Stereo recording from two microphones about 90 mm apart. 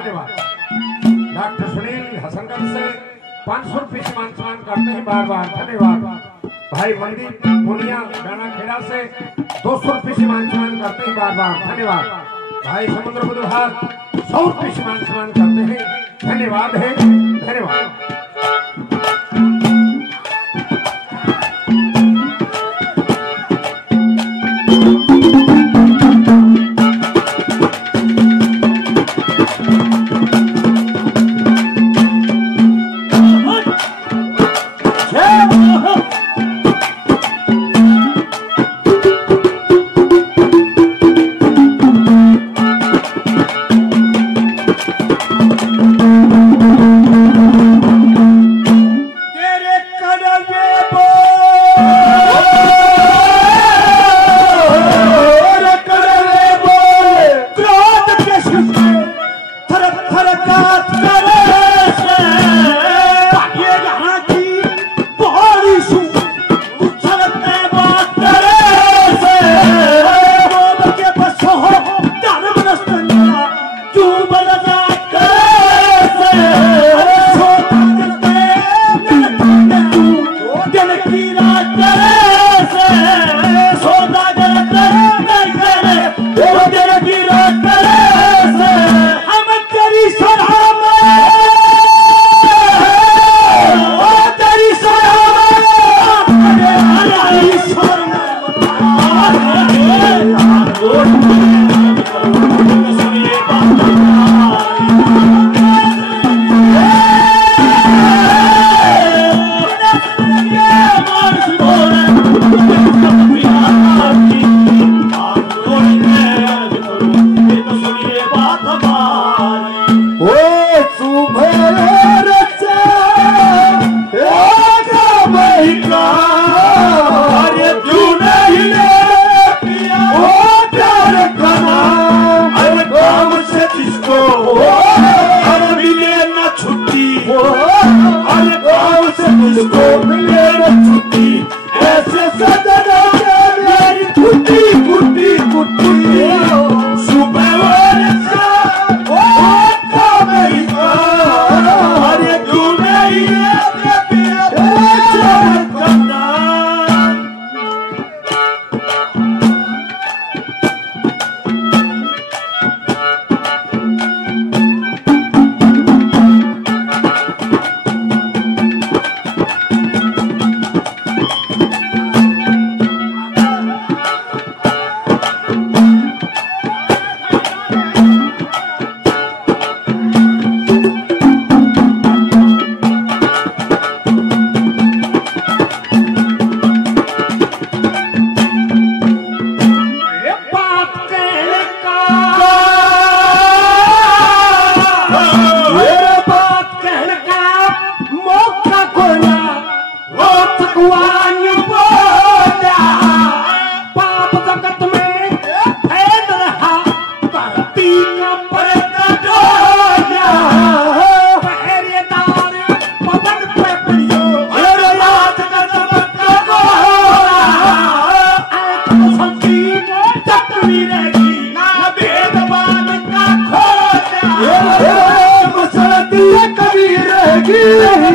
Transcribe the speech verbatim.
Doctor Sunil Hasangarh से पाँच सौ रुपये मान सम्मान करते हैं बार बार धन्यवाद। भाई मनदीप पुनिया गाना खेड़ा से दो सौ रुपये मान सम्मान करते हैं बार बार धन्यवाद। भाई समुद्र बुधवार सौ रुपये मान सम्मान करते हैं धन्यवाद है धन्यवाद।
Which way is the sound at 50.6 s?
50° left (ahead or behind).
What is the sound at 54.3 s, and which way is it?
Music, 45° left (ahead or behind).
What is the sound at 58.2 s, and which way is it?
Music, 40° left (ahead or behind).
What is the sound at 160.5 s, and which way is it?
Music, 45° left (ahead or behind).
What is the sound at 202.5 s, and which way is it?
Music, 45° left (ahead or behind).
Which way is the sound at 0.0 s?
45° left (ahead or behind).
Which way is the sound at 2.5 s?
45° left (ahead or behind).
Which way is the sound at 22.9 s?
40° left (ahead or behind).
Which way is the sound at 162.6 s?
50° left (ahead or behind).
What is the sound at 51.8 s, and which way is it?
Music, 40° left (ahead or behind).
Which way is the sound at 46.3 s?
35° left (ahead or behind).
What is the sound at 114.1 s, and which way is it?
Music, 45° left (ahead or behind).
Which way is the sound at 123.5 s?
50° left (ahead or behind).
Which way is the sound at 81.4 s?
45° left (ahead or behind).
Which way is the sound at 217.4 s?
45° left (ahead or behind).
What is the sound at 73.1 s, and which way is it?
Music, 45° left (ahead or behind).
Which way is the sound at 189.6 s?
45° left (ahead or behind).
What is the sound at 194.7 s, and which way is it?
Music, 45° left (ahead or behind).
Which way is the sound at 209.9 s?
45° left (ahead or behind).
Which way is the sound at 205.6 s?
45° left (ahead or behind).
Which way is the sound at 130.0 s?
50° left (ahead or behind).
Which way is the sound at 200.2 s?
45° left (ahead or behind).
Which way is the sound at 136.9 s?
45° left (ahead or behind).